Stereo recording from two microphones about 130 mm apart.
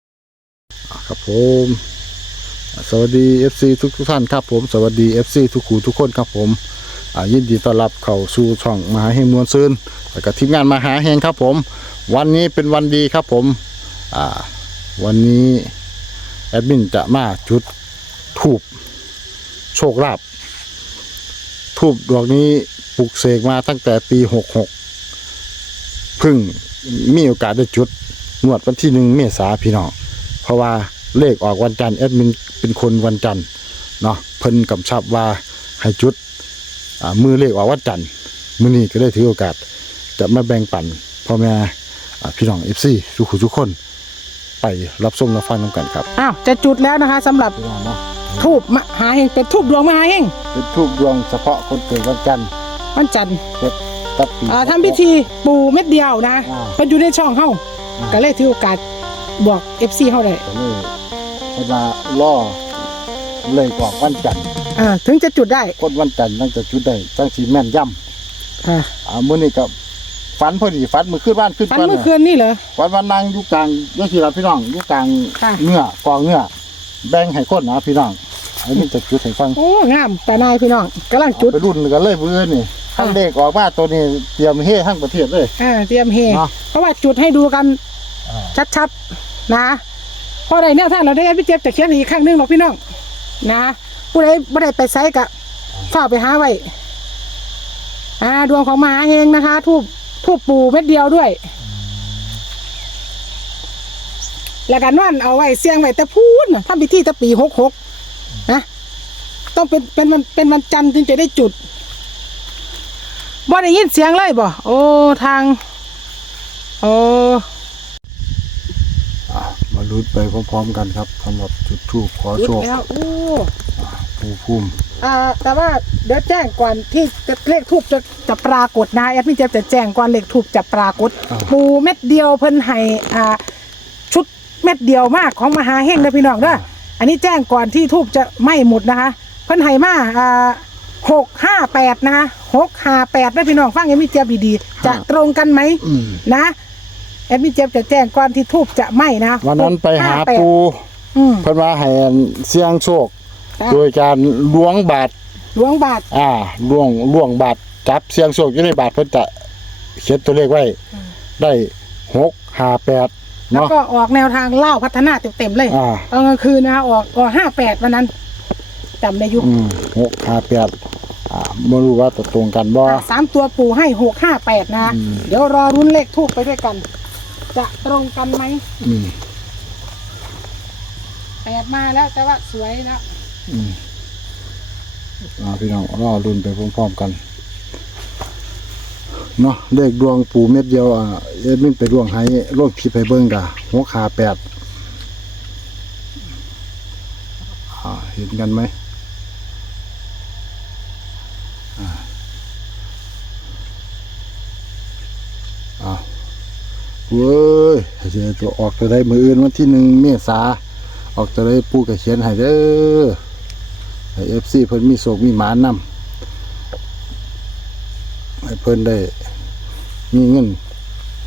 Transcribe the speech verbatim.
ครับผมสวัสดี เอฟ ซี ทุกทุกท่านครับผมสวัสดี เอฟ ซี ทุกคู่ทุกคนครับผมยินดีต้อนรับเข้าสู่ช่องมหาแห่งมวลซืนแล้วก็ทีมงานมหาแห่งครับผมวันนี้เป็นวันดีครับผมอ่าวันนี้แอดมินจะมาจุดธูปโชคลาภธูปดอกนี้ปลุกเสกมาตั้งแต่ปีหกหกเพิ่งมีโอกาสได้จุดงวดวันที่หนึ่งเมษายนพี่น้องเพราะว่าเลขออกวันจันทร์แอดมินเป็นคนวันจันทร์เนาะเพิ่นกำชับว่าให้จุดมือเลขออกวันจันทร์มื้อนี้ก็ได้ถือโอกาสจะมาแบ่งปันพ่อแม่พี่น้อง เอฟ ซี ทุกคนทุกคนไปรับชมรับฟังนำกันครับอ้าวจะจุดแล้วนะคะสำหรับธูปมหาเฮงเป็นธูปดวงมหาเฮงเป็นธูปดวงเฉพาะคนเกิดวันจันทร์วันจันทร์ตัดปีอ่าทำพิธีปูเม็ดเดียวนะเป็นอยู่ในช่องเฮาก็เลยถือโอกาสบอก เอฟ ซี เฮาได้ก็เลยให้มาล่อเลยกว่าวันจันทร์อ่าถึงจะจุดได้คนวันจันทร์นั่งจะจุดได้จังสีแม่นย่ำอ่าอ่ามื้อนี้ก็ฝันพอดีฝันมื้อคืนบ้านขึ้นฝันเมื่อคืนนี่เหรอฝันวันนางอยู่กลางยศที่รับพี่น้องอยู่กลางเนื้อกองเนื้อแบ่งให้คนนะพี่น้องไอ้นี่จะจุดให้ฟังโอ้งามแต่นายพี่น้องกำลังจุดไปรุ่นกันเลยเพื่อนนี่ทั้งเลขออกมาตัวนี้เตรียมเฮทั้งประเทศเลยอ่าเตรียมเฮเพราะว่าจุดให้ดูกันชัดๆนะพอได้เนี่ยท่านเราได้พี่เจี๊ยบจะเขียนอีกครั้งนึงหรอกพี่น้องนะผู้ใดไม่ได้ไปไซกะฝากไปหาไว้อ่าดวงของมหาเฮงนะคะทูบทูบปูเม็ดเดียวด้วยแล้วกันวันเอาไว้เสี่ยงไว้แต่พูดทำพิธีแต่ปีหกหกนะต้องเป็นเป็นวันเป็นวันจันทร์จึงจะได้จุดบ่ได้ยินเสียงเลยบ่โอ้ทางโอ้มาลุ้นไปพร้อมๆกันครับสำหรับจุดธูปขอโชคแล้วโอ้ภูภูมิอ่าแต่ว่าเดี๋ยวแจ้งก่อนที่เลขธูปจะจะปรากฏนะแอดมินเจฟจะแจ้งก่อนเลขธูปจะปรากฏปูเม็ดเดียวเพิ่นให้อ่าชุดเม็ดเดียวมากของมหาเฮงนะพี่น้องเด้ออันนี้แจ้งก่อนที่ธูปจะไหม้หมดนะคะเพิ่นให้มาอ่าหกห้าแปดนะคะหกห้าแปดนะพี่น้องฟังแอดมินเจฟดีๆจะตรงกันไหมนะแอดมินเจฟจะแจ้งก่อนที่ธูปจะไหม้นะวันนั้นไปหาปูเพิ่นว่าให้เสี่ยงโชคโดยการล้วงบาตรล้วงบาตรอ่าล้วงล้วงบาตรจับเสี่ยงโชคอยู่ในบาตรเพิ่นจะเขียนตัวเลขไว้ได้หกห้าแปดแล้วก็ออกแนวทางเล่าพัฒนาเต็มๆเลยตอนกลางคืนนะคะออกออกห้าแปดวันนั้นจำได้อยู่หกห้าแปดอ่าไม่รู้ว่าจะตรงกันบ่สามตัวปู่ให้หกห้าแปดนะเดี๋ยวรอรุ้นเลขทูบไปด้วยกันจะตรงกันไหมแปดมาแล้วแต่ว่าสวยนะอืมอ่าพี่น้องรอรุ้นไปพร้อมๆกันเนาะเลขดวงปู่เม็ดเดียวอ่ะเอ็ดมินไปดวงให้โลกคลิปให้เบิ่งกะหกห้าแปดอ่าเห็นกันไหมอ่าอ่าเว้ยจะออกจะได้มืออื่นวันที่หนึ่งเมษาออกจะได้ปูกระเขียนให้เด้อให้เอฟซีเพิ่นมีโศกมีหมานนำให้เพิ่นได้มีเงิน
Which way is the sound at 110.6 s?
60° left (ahead or behind).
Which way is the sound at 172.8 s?
20° left (ahead or behind).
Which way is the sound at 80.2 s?
40° left (ahead or behind).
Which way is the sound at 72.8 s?
25° right (ahead or behind).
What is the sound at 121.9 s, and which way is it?
Speech, 15° right (ahead or behind).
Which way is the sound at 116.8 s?
10° left (ahead or behind).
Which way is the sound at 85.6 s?
90° left.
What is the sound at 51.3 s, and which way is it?
Speech, 20° right (ahead or behind).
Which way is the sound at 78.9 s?
35° right (ahead or behind).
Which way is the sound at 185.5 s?
Centre (ahead or behind).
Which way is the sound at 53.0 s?
50° left (ahead or behind).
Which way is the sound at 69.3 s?
20° right (ahead or behind).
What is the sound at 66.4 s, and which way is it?
Speech, 30° right (ahead or behind).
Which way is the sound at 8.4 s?
10° right (ahead or behind).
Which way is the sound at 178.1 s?
45° left (ahead or behind).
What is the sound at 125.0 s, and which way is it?
Speech, 25° left (ahead or behind).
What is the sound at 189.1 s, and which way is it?
Speech, 35° right (ahead or behind).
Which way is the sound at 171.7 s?
15° right (ahead or behind).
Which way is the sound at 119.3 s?
15° right (ahead or behind).